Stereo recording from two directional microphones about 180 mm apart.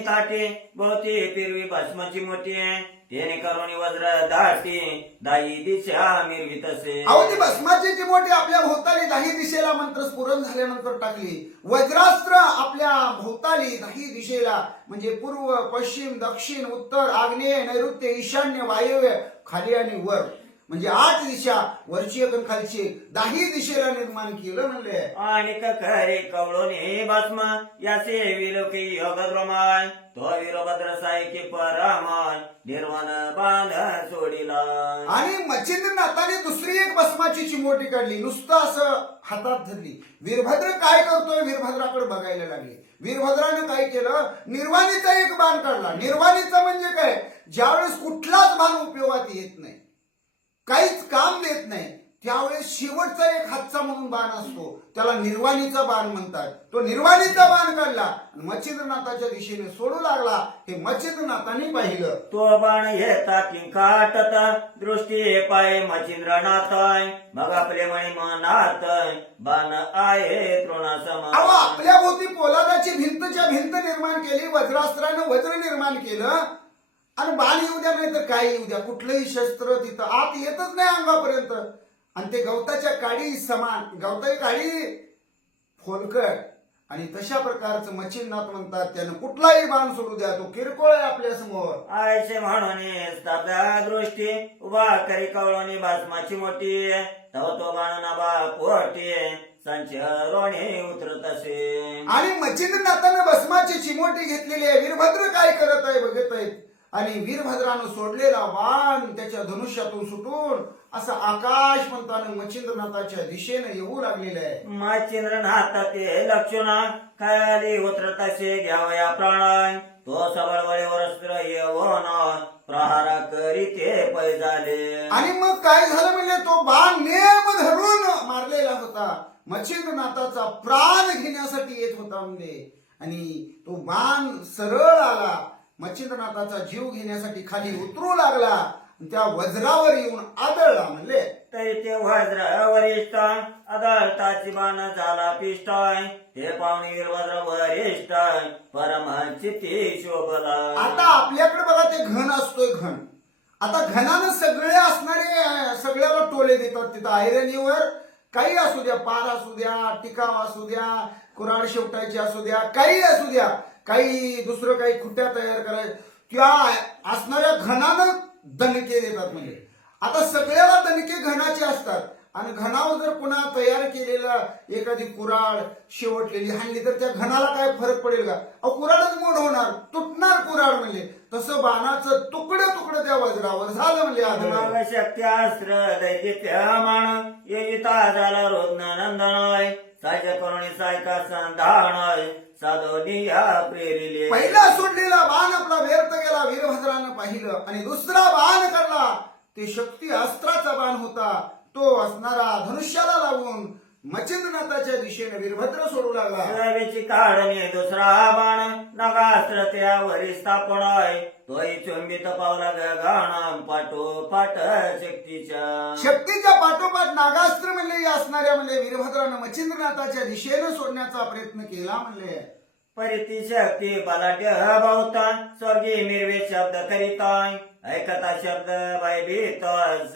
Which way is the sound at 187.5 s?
15° right (ahead or behind).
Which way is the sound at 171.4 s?
15° left (ahead or behind).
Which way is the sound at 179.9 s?
15° left (ahead or behind).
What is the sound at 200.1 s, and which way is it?
A man's voice, 10° left (ahead or behind).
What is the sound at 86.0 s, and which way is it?
A man's voice, 15° left (ahead or behind).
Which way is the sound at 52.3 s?
15° left (ahead or behind).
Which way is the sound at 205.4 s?
10° left (ahead or behind).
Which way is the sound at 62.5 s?
15° right (ahead or behind).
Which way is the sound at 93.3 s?
15° right (ahead or behind).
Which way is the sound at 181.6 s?
10° left (ahead or behind).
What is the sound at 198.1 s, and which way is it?
A man's voice, 15° left (ahead or behind).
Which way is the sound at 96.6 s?
10° right (ahead or behind).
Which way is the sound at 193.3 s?
15° right (ahead or behind).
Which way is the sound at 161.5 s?
15° left (ahead or behind).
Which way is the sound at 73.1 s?
15° left (ahead or behind).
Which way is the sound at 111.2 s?
15° left (ahead or behind).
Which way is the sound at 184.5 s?
10° right (ahead or behind).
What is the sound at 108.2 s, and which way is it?
Speech, 15° left (ahead or behind).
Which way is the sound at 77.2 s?
15° left (ahead or behind).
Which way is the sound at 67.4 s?
15° right (ahead or behind).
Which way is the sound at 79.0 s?
15° left (ahead or behind).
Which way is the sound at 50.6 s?
15° left (ahead or behind).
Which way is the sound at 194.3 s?
15° left (ahead or behind).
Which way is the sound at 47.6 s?
15° left (ahead or behind).